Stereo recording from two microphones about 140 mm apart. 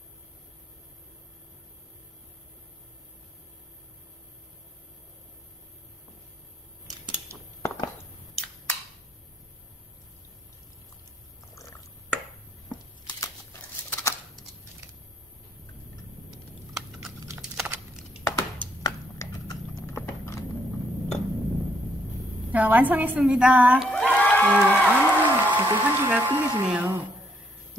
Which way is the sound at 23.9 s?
10° left (ahead or behind).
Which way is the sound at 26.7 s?
10° right (ahead or behind).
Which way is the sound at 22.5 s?
10° right (ahead or behind).